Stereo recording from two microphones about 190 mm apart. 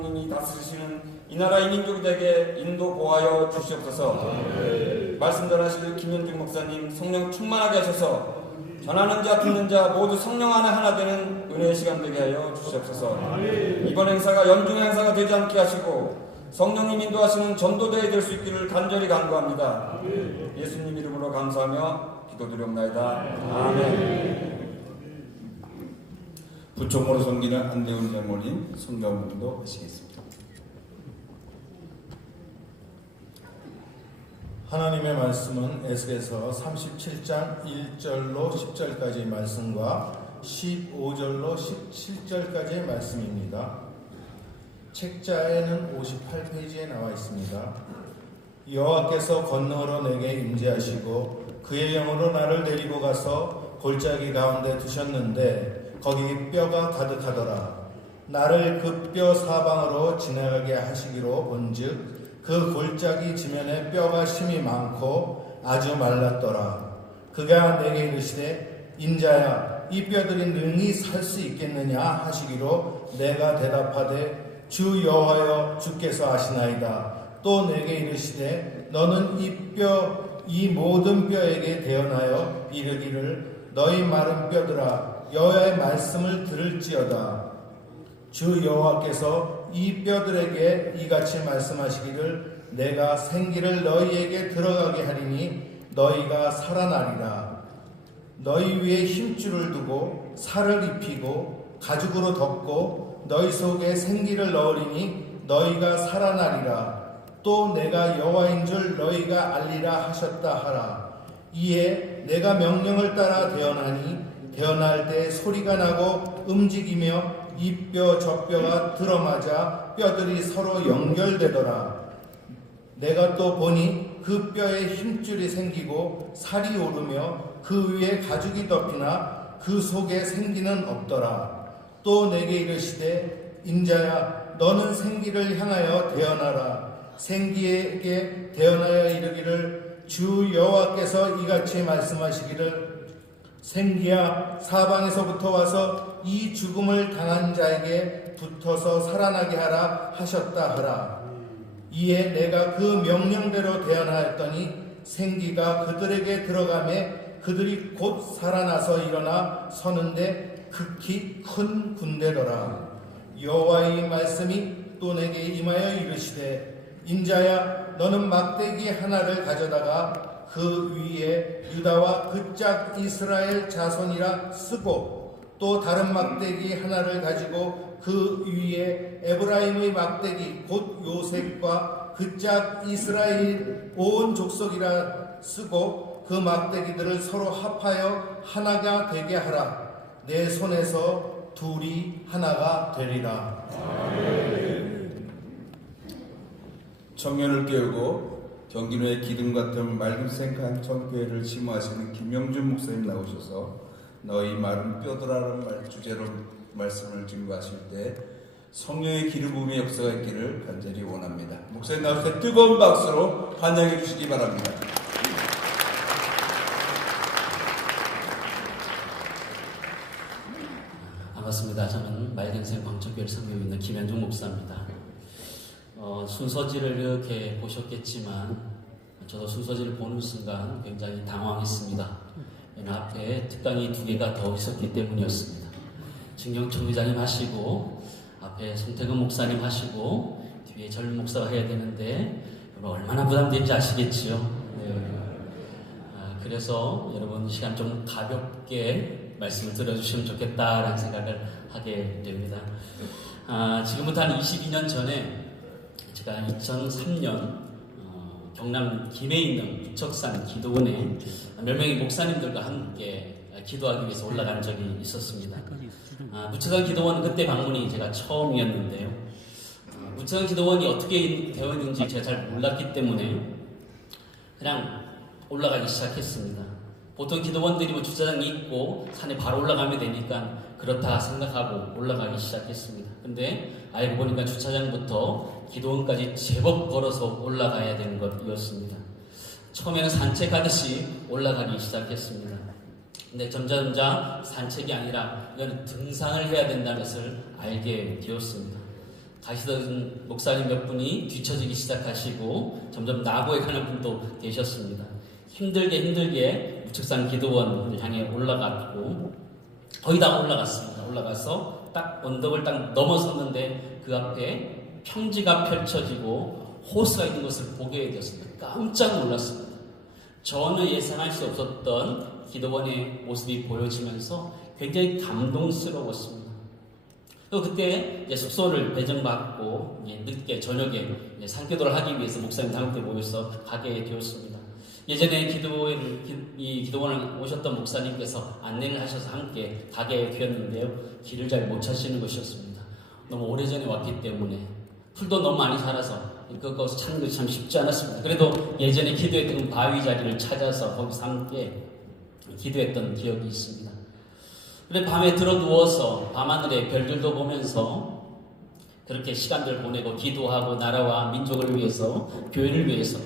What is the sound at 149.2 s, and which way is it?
A man's voice, 30° left (ahead or behind).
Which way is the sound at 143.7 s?
30° left (ahead or behind).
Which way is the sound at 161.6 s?
30° left (ahead or behind).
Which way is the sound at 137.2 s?
30° left (ahead or behind).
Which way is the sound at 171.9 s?
30° left (ahead or behind).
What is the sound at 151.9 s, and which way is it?
A man's voice, 30° left (ahead or behind).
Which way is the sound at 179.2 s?
30° left (ahead or behind).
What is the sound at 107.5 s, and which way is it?
A man's voice, 30° left (ahead or behind).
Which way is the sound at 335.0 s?
25° left (ahead or behind).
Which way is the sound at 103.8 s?
30° left (ahead or behind).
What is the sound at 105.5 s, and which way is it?
A man's voice, 30° left (ahead or behind).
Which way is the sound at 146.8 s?
30° left (ahead or behind).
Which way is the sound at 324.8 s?
30° left (ahead or behind).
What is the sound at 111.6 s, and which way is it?
A man's voice, 30° left (ahead or behind).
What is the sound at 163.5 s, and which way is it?
A man's voice, 30° left (ahead or behind).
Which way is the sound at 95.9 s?
30° left (ahead or behind).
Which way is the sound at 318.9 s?
25° left (ahead or behind).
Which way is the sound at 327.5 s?
25° left (ahead or behind).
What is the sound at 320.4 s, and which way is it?
A man's voice, 25° left (ahead or behind).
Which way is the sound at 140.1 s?
25° left (ahead or behind).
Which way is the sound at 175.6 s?
30° left (ahead or behind).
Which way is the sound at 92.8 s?
30° left (ahead or behind).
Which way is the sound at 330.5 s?
25° left (ahead or behind).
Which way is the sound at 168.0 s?
30° left (ahead or behind).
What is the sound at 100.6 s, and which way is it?
A man's voice, 30° left (ahead or behind).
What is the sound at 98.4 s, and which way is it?
A man's voice, 30° left (ahead or behind).